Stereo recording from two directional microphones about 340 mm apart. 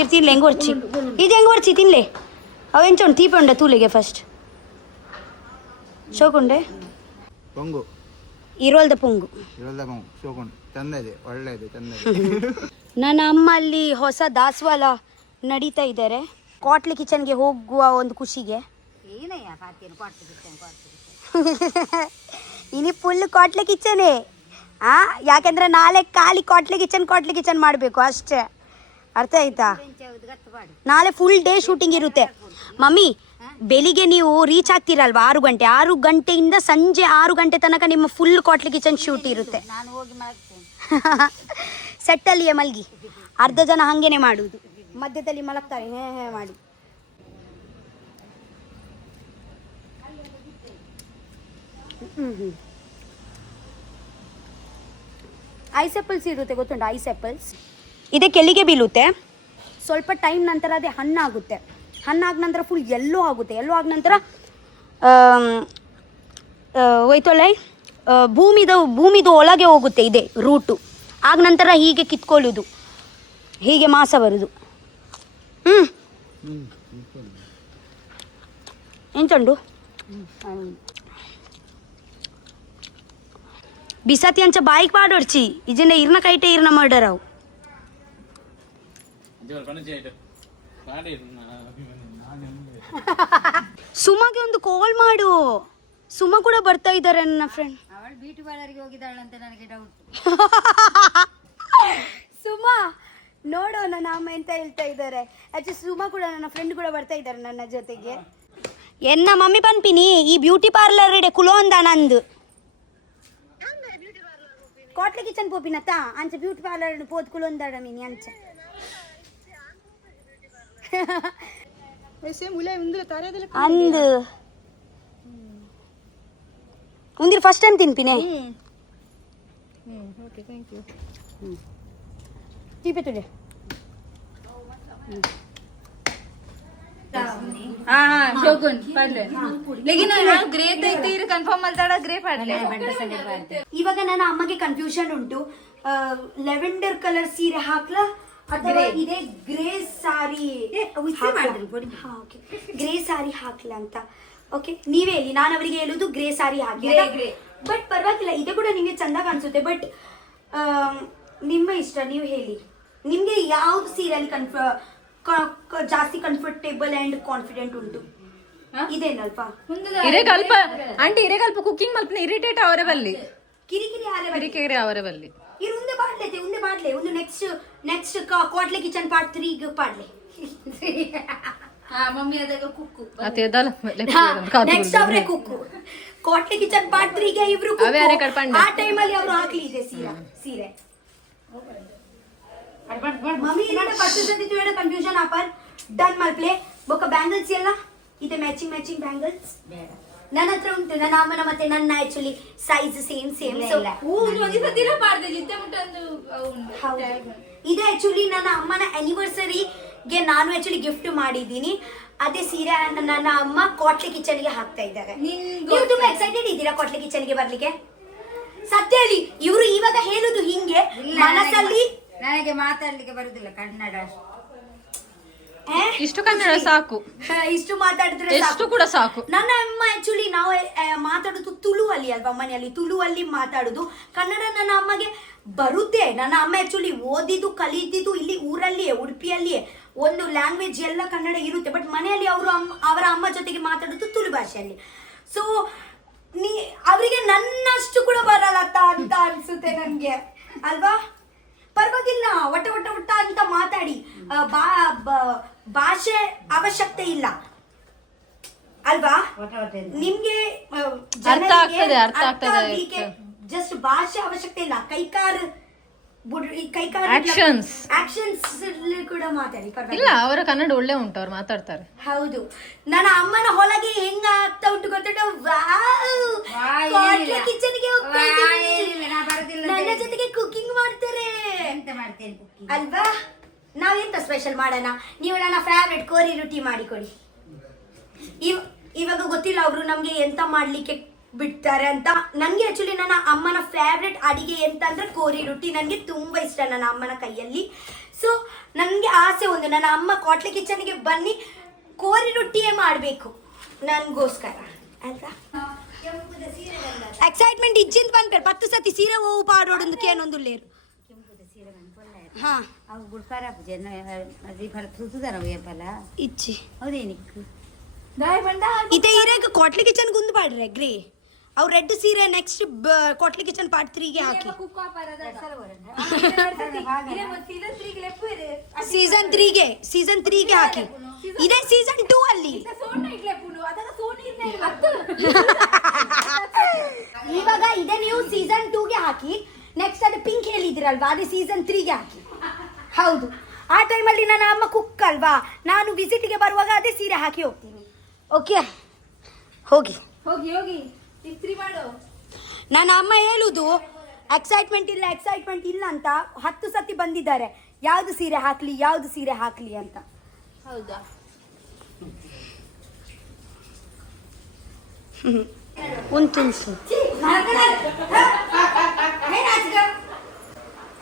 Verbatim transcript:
తినలే ఇంకొచ్చి ఇది ఇంకొచ్చి తినలే అవి ఎంచోండి తీపి ఉండే తూలిగే ఫస్ట్ ಶೋಕುಂಡೆ ಪೊಂಗು ಇರೋಲ್ದ ಪೊಂಗು ಇರೋಲ್ದ ಪೊಂಗು ಶೋಕುಂಡೆ ಚಂದದೆ ಒಳ್ಳೆಯದು ಚಂದದೆ ನನ್ನ ಅಮ್ಮ ಅಲ್ಲಿ ಹೊಸ ದಾಸವಾಳ ನಡೀತಾ ಇದ್ದಾರೆ ಕಾಟ್ಲಿ ಕಿಚನ್ಗೆ ಹೋಗುವ ಒಂದು ಖುಷಿಗೆ ಇನಿ ಫುಲ್ ಕಾಟ್ಲಿ ಕಿಚನೇ ಆ ಯಾಕೆಂದ್ರೆ ನಾಳೆ ಖಾಲಿ ಕಾಟ್ಲಿ ಕಿಚನ್ ಕಾಟ್ಲಿ ಕಿಚನ್ ಮಾಡಬೇಕು ಅಷ್ಟೇ ಅರ್ಥ ಆಯ್ತಾ ನಾಳೆ ಫುಲ್ ಡೇ ಶೂಟಿಂಗ್ ಇರುತ್ತೆ ಮಮ್ಮಿ ಬೆಳಿಗ್ಗೆ ನೀವು ರೀಚ್ ಆಗ್ತೀರಲ್ವಾ ಆರು ಗಂಟೆ ಆರು ಗಂಟೆಯಿಂದ ಸಂಜೆ ಆರು ಗಂಟೆ ತನಕ ನಿಮ್ಮ ಫುಲ್ ಕಾಟ್ಲಿ ಕಿಚನ್ ಶೂಟ್ ಇರುತ್ತೆ ಸೆಟ್ಟಲ್ಲಿಯೇ ಮಲ್ಗಿ ಅರ್ಧ ಜನ ಹಾಗೇನೆ ಮಾಡುವುದು ಮಧ್ಯದಲ್ಲಿ ಮಲಗ್ತಾರೆ ಹೇ ಹೇ ಮಾಡಿ ಐಸ್ ಆಪಲ್ಸ್ ಇರುತ್ತೆ ಗೊತ್ತುಂಟು ಐಸ್ ಆಪಲ್ಸ್ ಇದೆ ಕೆಳಗೆ ಬೀಳುತ್ತೆ ಸ್ವಲ್ಪ ಟೈಮ್ ನಂತರ ಅದೇ ಹಣ್ಣಾಗುತ್ತೆ ಹಣ್ಣಾದ ನಂತರ ಫುಲ್ ಎಲ್ಲೋ ಆಗುತ್ತೆ ಎಲ್ಲೋ ಆದ ನಂತರ ಹೋಯ್ತೊಳ್ಳೆ ಭೂಮಿದು ಭೂಮಿದು ಒಳಗೆ ಹೋಗುತ್ತೆ ಇದೆ ರೂಟು ಆಗ ನಂತರ ಹೀಗೆ ಕಿತ್ಕೊಳ್ಳೋದು ಹೀಗೆ ಮಾಸ ಬರೋದು ಹ್ಞೂ ಎಂಚಂಡು ಬಿಸತಿ ಅಂಚ ಬಾಯಿಗೆ ಪಾಡೋಡ್ಚಿ ಇಜೆಂಡೆ ಇರ್ನ ಕೈಟೆ ಇರ್ನ ಮಾಡ್ಯಾರವು ಸುಮಗೆ ಒಂದು ಕಾಲ್ ಮಾಡು ಸುಮ ಕೂಡ ಬರ್ತಾ ಇದ್ದಾರೆ ನನ್ನ ಫ್ರೆಂಡ್ ಅವಳು ಬ್ಯೂಟಿ ಪಾರ್ಲರ್ಗೆ ಹೋಗಿದ್ದಾಳಂತೆ ನನಗೆ ಡೌಟ್ ಸುಮ ನೋಡು ನನ್ನ ಅಮ್ಮ ಎಂತ ಹೇಳ್ತಾ ಇದ್ದಾರೆ ಆಕ್ಚುಲಿ ಸುಮ ಕೂಡ ನನ್ನ ಫ್ರೆಂಡ್ ಕೂಡ ಬರ್ತಾ ಇದ್ದಾರೆ ನನ್ನ ಜೊತೆಗೆ ಎನ್ನ ಮಮ್ಮಿ ಪನ್ಪಿನಿ ಈ ಬ್ಯೂಟಿ ಪಾರ್ಲರ್ ಇಡೆ ಕುಲೋಂದ ನಂದು ಕಾಟ್ಲಿ ಕಿಚನ್ ಪೋಪಿನತ್ತ ಅಂಚ ಬ್ಯೂಟಿ ಪಾರ್ಲರ್ ಪೋದ್ ಕುಲೋಂದಾಡ ಮೀನಿ ಅಂಚ ಅಂದು ಮುಂದಿನ ಫಸ್ಟ್ ಟೈಮ್ ತಿನ್ಪಿನೇ ತೀಪೆ ತುಡೆ ಇವಾಗ ನನ್ನ ಅಮ್ಮಗೆ ಕನ್ಫ್ಯೂಷನ್ ಉಂಟು ಲೆವೆಂಡರ್ ಕಲರ್ ಸೀರೆ ಹಾಕ್ಲಾ ಅಥವಾ ಇದೇ ಗ್ರೇ ಸಾರಿ ಗ್ರೇ ಸಾರಿ ಹಾಕ್ಲಾ ಅಂತ ಓಕೆ ನೀವೇ ಹೇಳಿ ನಾನು ಅವರಿಗೆ ಹೇಳುದು ಗ್ರೇ ಸಾರಿ ಹಾಕಿ ಬಟ್ ಪರವಾಗಿಲ್ಲ ಇದು ಕೂಡ ನಿಮಗೆ ಚಂದ ಕಾಣಿಸುತ್ತೆ ಬಟ್ ನಿಮ್ಮ ಇಷ್ಟ ನೀವು ಹೇಳಿ ನಿಮ್ಗೆ ಯಾವ್ದು ಸೀರೆಯಲ್ಲಿ ಕನ್ಫ ಜಾಸ್ತಿ ಕಂಫರ್ಟೇಬಲ್ ಅಂಡ್ ಕಾನ್ಫಿಡೆಂಟ್ ಉಂಟು ಇದೇನಲ್ವಾ ಇರೇಗಲ್ಪ ಆಂಟಿ ಇರೇಗಲ್ಪ ಕುಕಿಂಗ್ ಮಲ್ಪನ ಇರಿಟೇಟ್ ಅವರೇ ಬಲ್ಲಿ ಕಿರಿಕಿರಿ ಕಿರಿಕಿರಿ ಅವರೇ ಬಲ್ಲಿ ಇರು ಉಂದೆ ಪಾಡ್ಲೆ ಉಂದೆ ಪಾಡ್ಲೆ ಒಂದು next next ಕಾಟ್ಲೆ kitchen part three ಗೆ ಪಾಡ್ಲೆ ಹಾ ಮಮ್ಮಿ ಅದಕ್ಕೆ ಕುಕ್ಕು ಅತೆ ದಲ ನೆಕ್ಸ್ಟ್ ಅವರೇ ಕುಕ್ಕು ಕಾಟ್ಲೆ ಕಿಚನ್ ಪಾರ್ಟ್ ತ್ರೀ ಗೆ ಇಬ್ರು ಕುಕ್ಕು ಆ ಟೈಮ್ ಅಲ್ಲಿ ಅವರು ಹಾಕ್ಲಿ ಇದೆ ಸೀರೆ ಸೀರೆ मम्मी इन्होंने पत्ते से दी थोड़ा कंफ्यूजन आपण डन मार प्ले बोका बैंगल्स येल्ला इते मैचिंग मैचिंग बैंगल्स ನನ್ನ ಹತ್ರ ಉಂಟು ನನ್ನ ಅಮ್ಮನ ಮತ್ತೆ ನನ್ನ actually size same same so ಒಂದು ಒಂದೇ ಸತಿನ ಪಾಡ್ದೆ ಜಿತ್ತೆ ಮುಟ್ಟಂದು ಹೌದು ಇದು ಆಕ್ಚುಲಿ ನನ್ನ ಅಮ್ಮನ ಆನಿವರ್ಸರಿ ಗೆ ನಾನು ಆಕ್ಚುಲಿ ಗಿಫ್ಟ್ ಮಾಡಿದ್ದೀನಿ ಅದೇ ಸೀರೆ ನನ್ನ ಅಮ್ಮ ಕಾಟ್ಲೆ ಕಿಚನ್ ಗೆ ಹಾಕ್ತಾ ಇದ್ದಾರೆ ನೀವು ತುಂಬಾ ಎಕ್ಸೈಟೆಡ್ ಇದ್ದೀರಾ ಕಾಟ್ಲೆ ಕಿಚನ್ ಗೆ ಬರ್ಲಿಕ್ಕೆ ಸತ್ಯ ಹೇಳಿ ಇವರು ಇವಾಗ ಹೇಳುದು ಹಿಂಗೆ ಮನಸ್ಸಲ್ಲಿ ನನಗೆ ಮಾತಾಡ್ಲಿಕ್ಕೆ ಬರುದಿಲ್ಲ ಕನ್ನಡ ಇಷ್ಟು ಕನ್ನಡ ಸಾಕು ಇಷ್ಟು ಮಾತಾಡಿದ್ರೆ ಎಷ್ಟು ಕೂಡ ಸಾಕು ನನ್ನ ಅಮ್ಮ ಆಕ್ಚುಲಿ ನಾವು ಮಾತಾಡೋದು ತುಳು ಅಲ್ಲಿ ಅಲ್ವಾ ಮನೆಯಲ್ಲಿ ತುಳು ಅಲ್ಲಿ ಮಾತಾಡೋದು ಕನ್ನಡ ನನ್ನ ಅಮ್ಮಗೆ ಬರುತ್ತೆ ನನ್ನ ಅಮ್ಮ ಆಕ್ಚುಲಿ ಓದಿದ್ದು ಕಲಿತಿದ್ದು ಇಲ್ಲಿ ಊರಲ್ಲಿಯೇ ಉಡುಪಿಯಲ್ಲಿಯೇ ಒಂದು ಲ್ಯಾಂಗ್ವೇಜ್ ಎಲ್ಲ ಕನ್ನಡ ಇರುತ್ತೆ ಬಟ್ ಮನೆಯಲ್ಲಿ ಅವರು ಅಮ್ಮ ಅವರ ಅಮ್ಮ ಜೊತೆಗೆ ಮಾತಾಡೋದು ತುಳು ಭಾಷೆಯಲ್ಲಿ ಸೊ ನೀ ಅವರಿಗೆ ನನ್ನಷ್ಟು ಕೂಡ ಬರಲ್ಲ ಅಂತ ಅನ್ಸುತ್ತೆ ನನ್ಗೆ ಅಲ್ವಾ ಪರವಾಗಿಲ್ಲ ಒಟ್ಟ ಒಟ್ಟ ಒಟ್ಟ ಅಂತ ಮಾತಾಡಿ ಭಾಷೆ ಅವಶ್ಯಕತೆ ಇಲ್ಲ ಅಲ್ವಾ ನಿಮ್ಗೆ ಜಸ್ಟ್ ಭಾಷೆ ಅವಶ್ಯಕತೆ ಇಲ್ಲ ಕೈಕಾರ ಆಕ್ಷನ್ಸ್ ಕೂಡ ಮಾತಾಡಿ ಇಲ್ಲ ಅವರ ಕನ್ನಡ ಒಳ್ಳೆ ಉಂಟು ಅವ್ರು ಮಾತಾಡ್ತಾರೆ ಹೌದು ನನ್ನ ಅಮ್ಮನ ಹೊಲಗೆ ಹೆಂಗ ಆಗ್ತಾ ಉಂಟು ಗೊತ್ತುಂಟು ಕಿಚನ್ಗೆ ನನ್ನ ಜೊತೆಗೆ ಕುಕಿಂಗ್ ಮಾಡ್ತಾರೆ ಅಲ್ವಾ ನಾವೆಂತ ಸ್ಪೆಷಲ್ ಮಾಡೋಣ ನೀವು ನನ್ನ ಫೇವ್ರೆಟ್ ಕೋರಿ ರೊಟ್ಟಿ ಮಾಡಿಕೊಡಿ ಇವಾಗ ಗೊತ್ತಿಲ್ಲ ಅವರು ನಮ್ಗೆ ಎಂತ ಮಾಡ್ಲಿಕ್ಕೆ ಬಿಡ್ತಾರೆ ಅಂತ ನನ್ಗೆ ಆಕ್ಚುಲಿ ನನ್ನ ಅಮ್ಮನ ಫೇವ್ರೆಟ್ ಅಡಿಗೆ ಎಂತ ಅಂದ್ರೆ ಕೋರಿ ರೊಟ್ಟಿ ನನ್ಗೆ ತುಂಬಾ ಇಷ್ಟ ನನ್ನ ಅಮ್ಮನ ಕೈಯಲ್ಲಿ ಸೊ ನನ್ಗೆ ಆಸೆ ಒಂದು ನನ್ನ ಅಮ್ಮ ಕಾಟ್ಲೆ ಕಿಚನ್ಗೆ ಬನ್ನಿ ಕೋರಿ ರೊಟ್ಟಿಯೇ ಮಾಡ್ಬೇಕು ನನ್ಗೋಸ್ಕರ ಆಯ್ತಾ ಎಕ್ಸೈಟ್ಮೆಂಟ್ ಇಜ್ಜಿಂದ ಬಂದ್ಬೇಡ ಪತ್ತು ಸತಿ ಸೀರೆ ಹೋಗು ಪಾಡೋಡು ಕೇನೊಂದು ಲೇರು ಹಾ ಅವು ಗುಡ್ಕಾರ ಜನ ರಿಫಲ ಸುಸುದರ ವೇಪಲ ಇಚ್ಚಿ ಹೌದೇನಿಕ್ಕು ದಾಯ್ ಬಂದ ಇತೆ ಇರೇಗ ಕಾಟ್ಲೆ ಕಿಚನ್ ಗುಂದು ಪಾಡ್ರೆ ಗ್ರೇ ಅವ್ರು ರೆಡ್ ಸೀರೆ ನೆಕ್ಸ್ಟ್ ಕಾಟ್ಲೆ ಕಿಚನ್ ಪಾರ್ಟ್ ತ್ರೀ ಗೆ ಹಾಕಿ ಸೀಸನ್ ತ್ರೀ ಗೆ ಸೀಸನ್ ತ್ರೀ ಗೆ ಹಾಕಿ ಇದೇ ಸೀಸನ್ ಟೂ ಅಲ್ಲಿ ಇವಾಗ ಇದೇ ನೀವು ಸೀಸನ್ ಟೂ ಗೆ ಹಾಕಿ ನೆಕ್ಸ್ಟ್ ಅದು ಪಿಂಕ್ ಹೇಳಿದ್ರಲ್ವಾ ಅದೇ ಸೀಸನ್ ತ್ರೀ ಗೆ ಹಾಕಿ ಹೌದು ಆ ಟೈಮಲ್ಲಿ ನನ್ನ ಅಮ್ಮ ಕುಕ್ ಅಲ್ವಾ ನಾನು ವಿಸಿಟ್ಗೆ ಬರುವಾಗ ಅದೇ ಸೀರೆ ಹಾಕಿ ಹೋಗ್ತೀನಿ ಓಕೆ ಹೋಗಿ ಹೋಗಿ ಹೋಗಿ ಇಸ್ತ್ರಿ ಮಾಡು ನನ್ನ ಅಮ್ಮ ಹೇಳುದು ಎಕ್ಸೈಟ್ಮೆಂಟ್ ಇಲ್ಲ ಎಕ್ಸೈಟ್ಮೆಂಟ್ ಇಲ್ಲ ಅಂತ ಹತ್ತು ಸತಿ ಬಂದಿದ್ದಾರೆ ಯಾವ್ದು ಸೀರೆ ಹಾಕ್ಲಿ ಯಾವ್ದು ಸೀರೆ ಹಾಕ್ಲಿ ಅಂತ ಹೌದಾ ಒಂದು ತಿನ್ಸು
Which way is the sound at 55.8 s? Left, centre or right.
Centre.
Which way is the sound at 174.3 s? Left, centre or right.
Centre.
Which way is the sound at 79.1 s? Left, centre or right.
Centre.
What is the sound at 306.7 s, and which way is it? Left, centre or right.
A woman's voice, left.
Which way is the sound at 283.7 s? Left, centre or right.
Centre.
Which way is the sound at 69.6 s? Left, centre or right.
Centre.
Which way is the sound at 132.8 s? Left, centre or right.
Centre.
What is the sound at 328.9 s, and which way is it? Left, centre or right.
A woman's voice, centre.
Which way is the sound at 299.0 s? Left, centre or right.
Centre.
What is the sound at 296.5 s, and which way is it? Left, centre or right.
A woman's voice, centre.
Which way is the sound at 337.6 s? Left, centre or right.
Centre.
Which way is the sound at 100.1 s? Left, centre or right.
Centre.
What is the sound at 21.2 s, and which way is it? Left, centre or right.
Speech, centre.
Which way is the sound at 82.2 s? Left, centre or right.
Centre.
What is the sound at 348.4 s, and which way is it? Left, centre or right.
A woman's voice, centre.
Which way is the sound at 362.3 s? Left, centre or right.
Left.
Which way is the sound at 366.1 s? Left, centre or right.
Centre.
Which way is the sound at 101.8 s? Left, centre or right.
Left.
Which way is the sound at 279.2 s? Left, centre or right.
Centre.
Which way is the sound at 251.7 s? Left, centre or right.
Centre.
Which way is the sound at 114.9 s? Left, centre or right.
Centre.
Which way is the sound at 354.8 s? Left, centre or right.
Left.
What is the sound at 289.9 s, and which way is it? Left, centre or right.
A woman's voice, centre.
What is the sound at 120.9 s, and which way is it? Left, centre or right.
A woman's voice, centre.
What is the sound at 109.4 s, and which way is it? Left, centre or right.
Speech, left.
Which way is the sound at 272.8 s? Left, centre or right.
Centre.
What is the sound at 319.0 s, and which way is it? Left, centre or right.
A woman's voice, centre.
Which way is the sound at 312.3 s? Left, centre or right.
Left.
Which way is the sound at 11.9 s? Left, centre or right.
Centre.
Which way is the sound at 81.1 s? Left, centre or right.
Centre.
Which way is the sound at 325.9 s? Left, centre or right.
Centre.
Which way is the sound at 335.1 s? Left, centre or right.
Centre.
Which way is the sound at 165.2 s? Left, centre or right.
Centre.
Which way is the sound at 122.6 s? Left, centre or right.
Centre.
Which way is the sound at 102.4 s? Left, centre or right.
Centre.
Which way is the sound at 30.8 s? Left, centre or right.
Centre.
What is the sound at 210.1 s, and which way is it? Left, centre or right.
A woman's voice, centre.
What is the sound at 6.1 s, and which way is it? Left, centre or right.
Speech, left.